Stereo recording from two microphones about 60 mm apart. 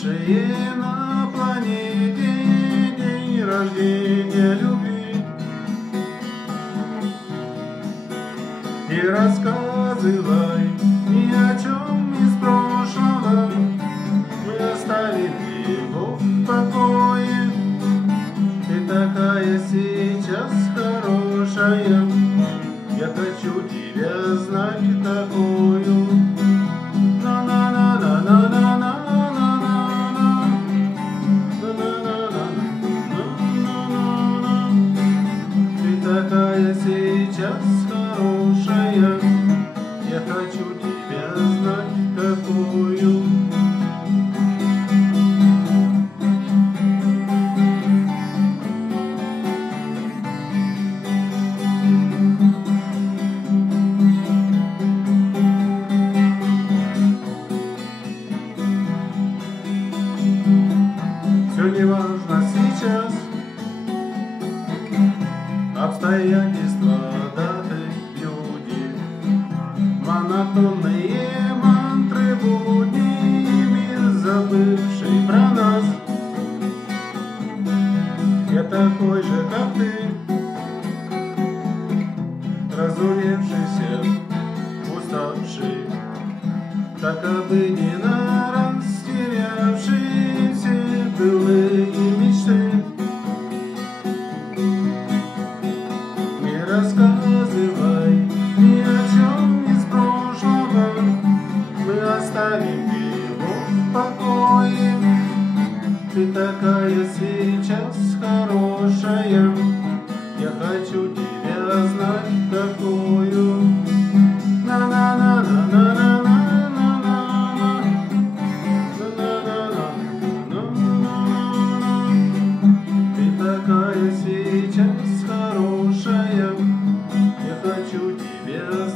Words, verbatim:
Шее на планете день рождения любви, и рассказывай ни о чем из прошлого, мы оставим его в покое. Ты такая сейчас хорошая, я хочу тебя знать такую. Такая сейчас хорошая, я хочу тебя знать такую. Все не важно сейчас, обстоятельства, даты, люди, монотонные мантры будни, мир, забывший про нас. Я такой же, как ты, разулевшийся, уставший, так обыденно растерявший все былые мечты. Рассказывай ни о чем из прошлого, мы оставим его в покое. Ты такая сейчас хорошая, я хочу тебя знать такую. Ты такая сейчас хорошая, я хочу тебя знать.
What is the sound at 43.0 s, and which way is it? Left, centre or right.
Music, centre.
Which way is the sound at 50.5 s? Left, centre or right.
Centre.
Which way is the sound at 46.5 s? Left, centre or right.
Centre.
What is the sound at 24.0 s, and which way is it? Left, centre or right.
Music, centre.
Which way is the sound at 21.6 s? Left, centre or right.
Centre.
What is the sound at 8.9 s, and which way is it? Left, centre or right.
Music, centre.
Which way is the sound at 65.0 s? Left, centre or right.
Centre.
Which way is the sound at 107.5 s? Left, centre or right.
Centre.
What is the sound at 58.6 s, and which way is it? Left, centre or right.
Music, centre.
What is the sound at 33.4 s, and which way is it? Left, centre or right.
Music, centre.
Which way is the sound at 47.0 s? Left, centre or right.
Centre.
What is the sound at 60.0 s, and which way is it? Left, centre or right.
Music, centre.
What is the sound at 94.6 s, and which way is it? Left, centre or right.
Music, centre.